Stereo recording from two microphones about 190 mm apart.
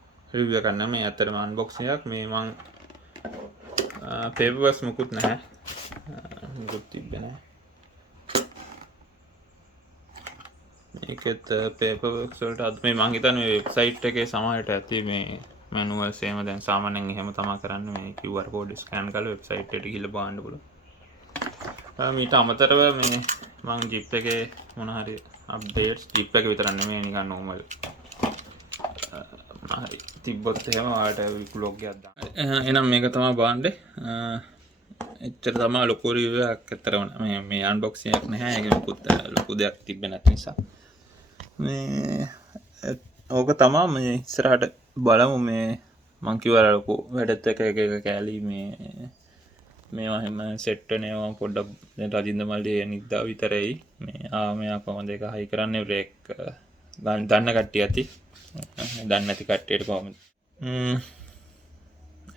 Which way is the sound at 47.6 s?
5° right (ahead or behind).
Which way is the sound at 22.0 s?
20° right (ahead or behind).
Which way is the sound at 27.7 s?
40° right (ahead or behind).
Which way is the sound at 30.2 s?
15° right (ahead or behind).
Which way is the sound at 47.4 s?
5° left (ahead or behind).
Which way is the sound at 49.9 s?
10° right (ahead or behind).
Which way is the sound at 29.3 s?
15° right (ahead or behind).